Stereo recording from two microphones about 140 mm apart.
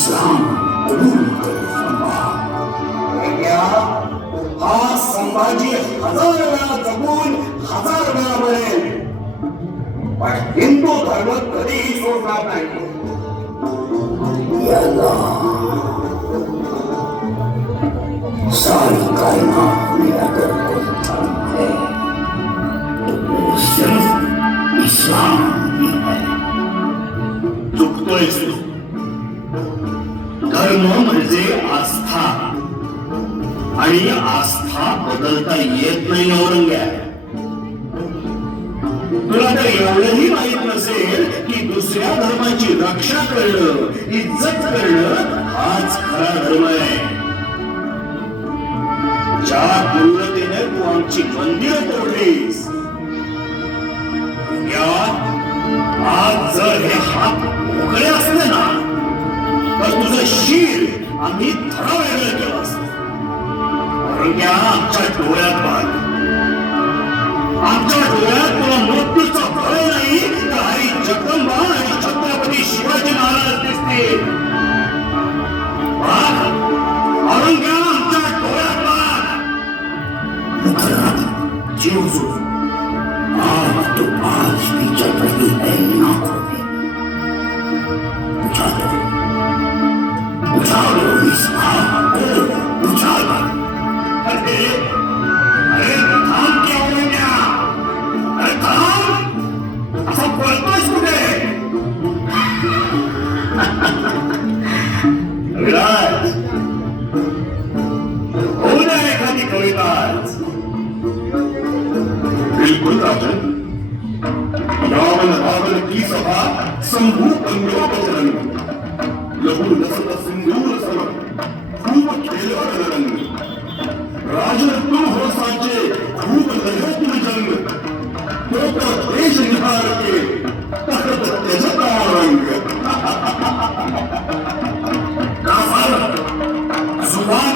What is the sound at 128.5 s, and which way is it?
A man's voice, 15° left (ahead or behind).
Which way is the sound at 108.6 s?
15° left (ahead or behind).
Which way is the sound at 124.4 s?
15° left (ahead or behind).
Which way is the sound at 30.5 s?
10° left (ahead or behind).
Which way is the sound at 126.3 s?
15° left (ahead or behind).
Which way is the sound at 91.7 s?
15° left (ahead or behind).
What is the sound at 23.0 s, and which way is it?
Music, 10° left (ahead or behind).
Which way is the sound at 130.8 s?
15° left (ahead or behind).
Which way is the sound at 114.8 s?
15° left (ahead or behind).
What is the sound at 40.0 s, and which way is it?
Speech, 10° left (ahead or behind).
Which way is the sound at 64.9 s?
10° left (ahead or behind).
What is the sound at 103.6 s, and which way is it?
Music, 15° left (ahead or behind).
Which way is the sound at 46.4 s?
10° left (ahead or behind).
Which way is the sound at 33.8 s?
10° left (ahead or behind).